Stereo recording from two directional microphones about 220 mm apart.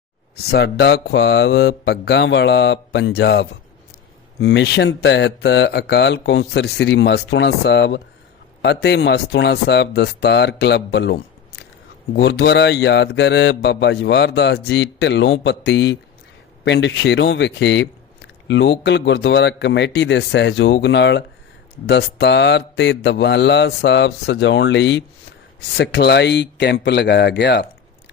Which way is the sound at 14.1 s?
50° left (ahead or behind).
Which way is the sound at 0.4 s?
45° left (ahead or behind).